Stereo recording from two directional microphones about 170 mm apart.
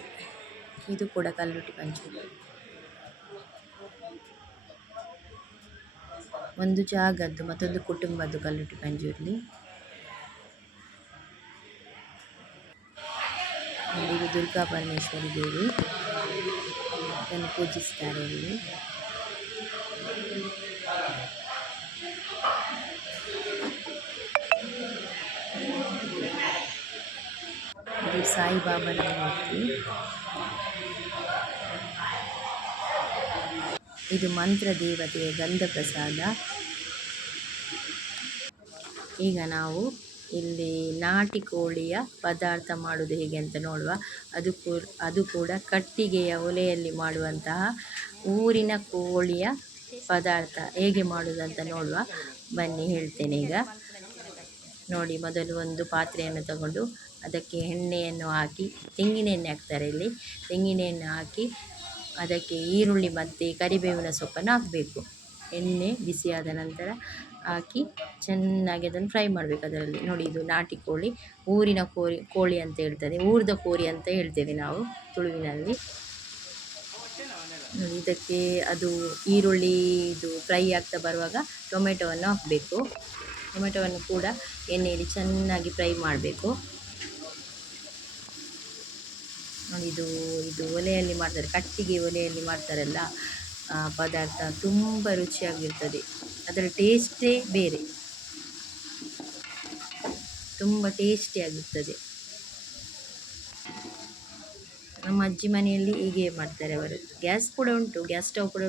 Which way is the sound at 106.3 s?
15° right (ahead or behind).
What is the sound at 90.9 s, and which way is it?
Speech, 15° right (ahead or behind).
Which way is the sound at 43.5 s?
10° right (ahead or behind).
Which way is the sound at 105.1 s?
10° right (ahead or behind).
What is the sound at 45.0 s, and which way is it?
Speech, 5° right (ahead or behind).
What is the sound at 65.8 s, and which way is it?
A woman's voice, 5° right (ahead or behind).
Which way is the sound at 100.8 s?
5° right (ahead or behind).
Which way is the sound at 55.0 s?
5° right (ahead or behind).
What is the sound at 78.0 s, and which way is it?
A woman's voice, 10° right (ahead or behind).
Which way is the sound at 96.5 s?
10° right (ahead or behind).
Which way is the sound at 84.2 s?
5° right (ahead or behind).